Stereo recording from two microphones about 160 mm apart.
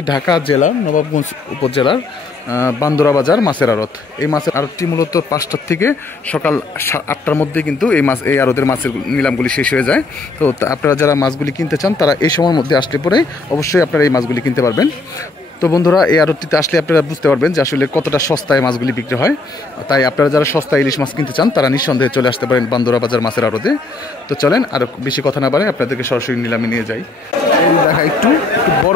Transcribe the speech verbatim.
ঢাকা জেলার নবাবগঞ্জ উপজেলার বান্দরা বাজার মাছের আড়ত। এই মাছের আড়তটি মূলত পাঁচটার থেকে সকাল আটটার মধ্যে কিন্তু এই মাছ এই আড়তের মাছের নিলামগুলি শেষ হয়ে যায়। তো আপনারা যারা মাছগুলি কিনতে চান তারা এই সময়ের মধ্যে আসলে পরে অবশ্যই আপনারা এই মাছগুলি কিনতে পারবেন। তো বন্ধুরা, এই আড়তটিতে আসলে আপনারা বুঝতে পারবেন যে আসলে কতটা সস্তায় মাছগুলি বিক্রি হয়। তাই আপনারা যারা সস্তা ইলিশ মাছ কিনতে চান তারা নিঃসন্দেহে চলে আসতে পারেন বান্দরা বাজার মাছের আড়তে। তো চলেন আর বেশি কথা না বাড়াই আপনাদেরকে সরাসরি নিলামে নিয়ে যাই। দেখা একটু একটু বড়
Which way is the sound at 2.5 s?
20° left (ahead or behind).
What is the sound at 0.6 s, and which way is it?
Speech, 50° left (ahead or behind).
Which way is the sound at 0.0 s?
25° left (ahead or behind).